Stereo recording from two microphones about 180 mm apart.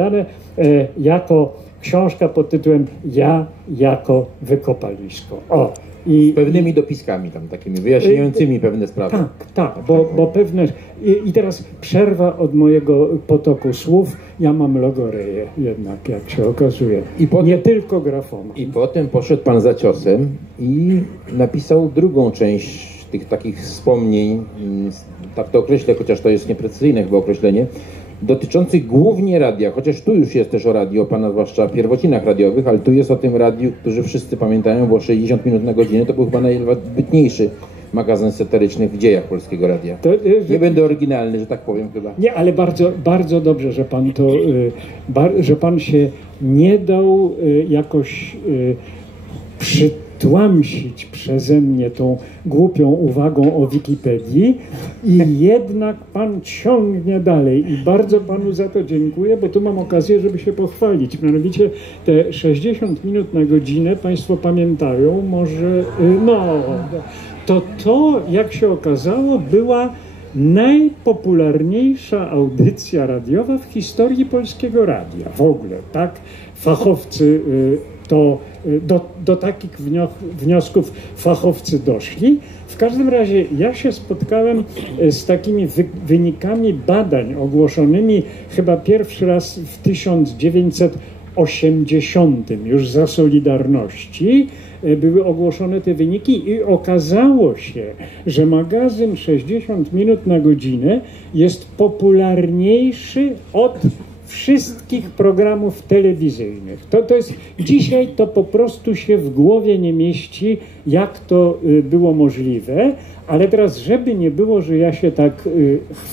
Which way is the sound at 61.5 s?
45° left (ahead or behind).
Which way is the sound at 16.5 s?
60° left (ahead or behind).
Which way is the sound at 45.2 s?
55° left (ahead or behind).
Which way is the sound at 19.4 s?
60° left (ahead or behind).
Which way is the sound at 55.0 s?
60° left (ahead or behind).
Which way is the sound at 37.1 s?
65° left (ahead or behind).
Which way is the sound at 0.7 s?
55° left (ahead or behind).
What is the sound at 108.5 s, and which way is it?
Speech, 60° left (ahead or behind).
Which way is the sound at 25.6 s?
60° left (ahead or behind).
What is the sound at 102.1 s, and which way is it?
Speech, 55° left (ahead or behind).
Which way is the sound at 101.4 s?
40° left (ahead or behind).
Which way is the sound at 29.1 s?
60° left (ahead or behind).